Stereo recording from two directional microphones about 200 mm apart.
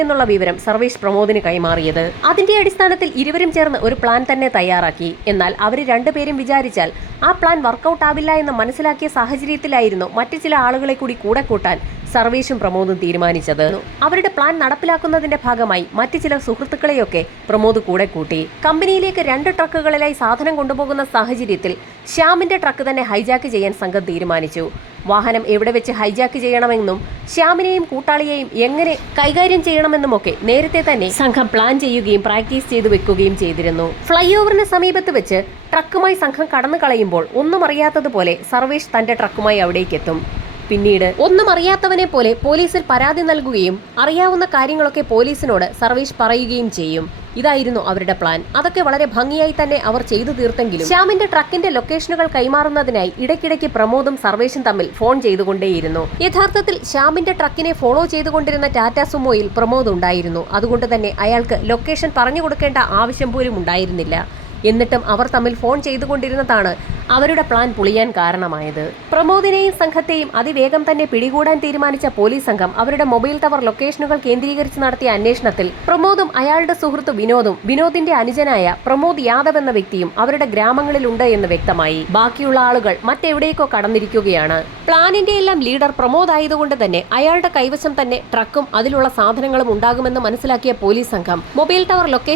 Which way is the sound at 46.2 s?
20° right (ahead or behind).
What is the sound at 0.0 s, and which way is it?
A woman's voice, 15° right (ahead or behind).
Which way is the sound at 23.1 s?
15° right (ahead or behind).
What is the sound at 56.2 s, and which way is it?
A woman's voice, 25° right (ahead or behind).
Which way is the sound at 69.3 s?
25° right (ahead or behind).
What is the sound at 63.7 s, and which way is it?
A woman's voice, 25° right (ahead or behind).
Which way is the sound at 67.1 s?
25° right (ahead or behind).